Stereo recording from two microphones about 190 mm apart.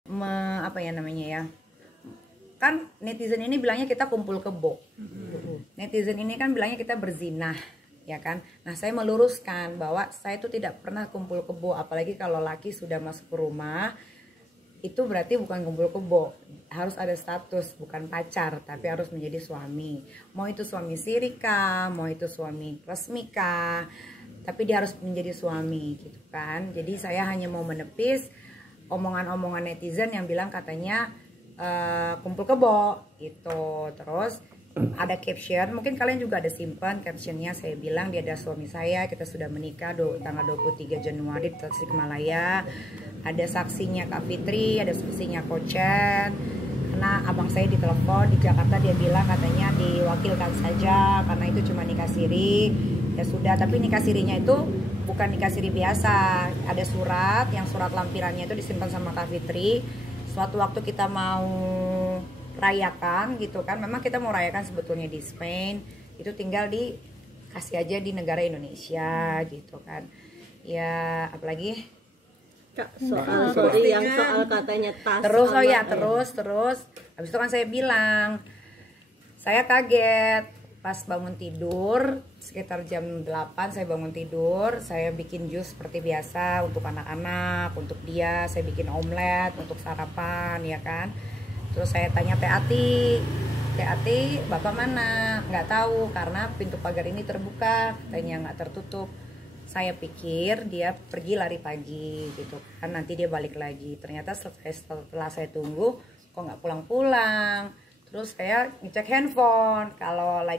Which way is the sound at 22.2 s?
5° left (ahead or behind).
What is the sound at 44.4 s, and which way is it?
A woman's voice, 5° left (ahead or behind).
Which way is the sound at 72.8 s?
60° right (ahead or behind).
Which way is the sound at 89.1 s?
5° right (ahead or behind).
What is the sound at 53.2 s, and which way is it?
A woman's voice, centre (ahead or behind).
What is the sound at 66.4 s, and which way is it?
A woman's voice, centre (ahead or behind).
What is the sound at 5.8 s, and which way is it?
A woman's voice, 5° left (ahead or behind).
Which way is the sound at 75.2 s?
Centre (ahead or behind).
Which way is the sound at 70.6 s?
Centre (ahead or behind).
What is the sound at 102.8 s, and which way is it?
A woman's voice, centre (ahead or behind).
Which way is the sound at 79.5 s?
10° left (ahead or behind).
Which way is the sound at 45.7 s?
10° left (ahead or behind).